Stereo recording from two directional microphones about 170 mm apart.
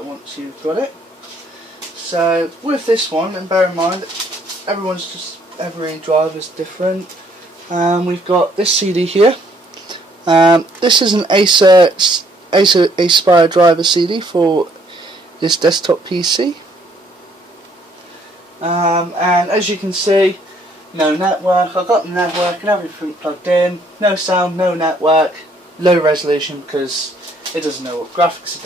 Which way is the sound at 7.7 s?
45° right (ahead or behind).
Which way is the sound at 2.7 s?
30° right (ahead or behind).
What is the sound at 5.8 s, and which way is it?
Speech, 30° right (ahead or behind).